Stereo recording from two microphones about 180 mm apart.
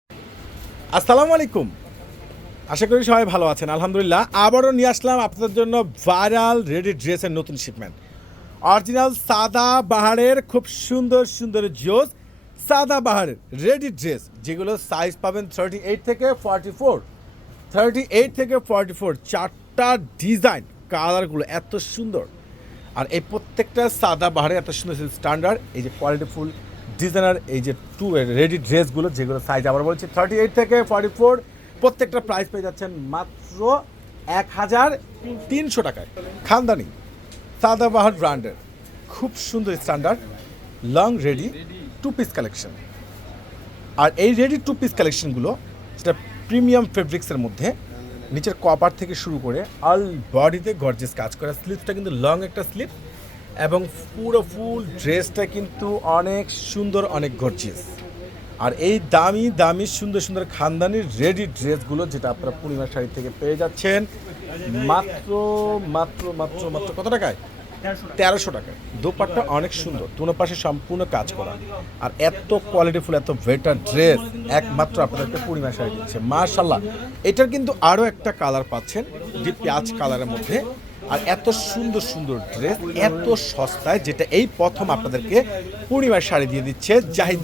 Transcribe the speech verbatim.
আসসালামু আলাইকুম, আশা করি সবাই ভালো আছেন। আলহামদুলিল্লাহ, আবারও নিয়ে আসলাম আপনাদের জন্য ভাইরাল রেডি ড্রেসের নতুন শিপমেন্ট। অরিজিনাল সাদা বাহারের খুব সুন্দর সুন্দর জোস সাদা বাহারের রেডি ড্রেস, যেগুলো সাইজ পাবেন থার্টি এইট থেকে ফর্টি ফোর থার্টি এইট থেকে ফর্টি ফোর চারটা ডিজাইন, কালারগুলো এত সুন্দর। আর এই প্রত্যেকটা সাদা বাহারে এত সুন্দর স্ট্যান্ডার্ড, এই যে কোয়ালিটিফুল ডিজাইনার এই যে টু রেডি ড্রেসগুলো, যেগুলো সাইজ আবার বলছি থার্টি এইট থেকে ফর্টি ফোর প্রত্যেকটা প্রাইস পেয়ে যাচ্ছেন মাত্র এক হাজার তিনশো টাকায়। খানদানি সাদাবাহার ব্র্যান্ডের খুব সুন্দর standard long ready to piece collection. আর এই রেডি টু পিস কালেকশনগুলো যেটা প্রিমিয়াম ফেব্রিক্সের মধ্যে, নিচের কপার থেকে শুরু করে অল বডিতে গর্জিয়াস কাজ করা, স্লিপসটা কিন্তু লং একটা স্লিপ এবং পুরো ফুল ড্রেসটা কিন্তু অনেক সুন্দর, অনেক গর্জিয়াস। আর এই দামি দামি সুন্দর সুন্দর খানদানির রেডি ড্রেসগুলো যেটা আপনারা পূর্ণিমা শাড়ি থেকে পেয়ে যাচ্ছেন মাত্র মাত্র মাত্র মাত্র কত টাকায়? তেরোশো টাকায়। দোপাট্টা অনেক সুন্দর, দুনো পাশে সম্পূর্ণ কাজ করা, আর এত কোয়ালিটিফুল এত বেটার ড্রেস একমাত্র আপনাদেরকে পূর্ণিমা শাড়ি দিচ্ছে মাশাআল্লাহ। এটার কিন্তু আরও একটা কালার পাচ্ছেন ডিপ পেঁয়াজ কালারের মধ্যে, আর এত সুন্দর সুন্দর ড্রেস এত সস্তায়, যেটা এই প্রথম আপনাদেরকে পূর্ণিমার শাড়ি দিয়ে দিচ্ছে জাহিদ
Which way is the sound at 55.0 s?
Centre (ahead or behind).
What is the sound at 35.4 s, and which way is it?
Speech, 5° right (ahead or behind).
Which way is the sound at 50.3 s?
Centre (ahead or behind).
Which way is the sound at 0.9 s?
5° right (ahead or behind).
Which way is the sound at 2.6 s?
5° left (ahead or behind).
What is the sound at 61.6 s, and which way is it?
A man's voice, 20° right (ahead or behind).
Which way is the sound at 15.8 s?
15° right (ahead or behind).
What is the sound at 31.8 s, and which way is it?
Speech, centre (ahead or behind).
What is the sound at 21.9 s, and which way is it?
Speech, 10° left (ahead or behind).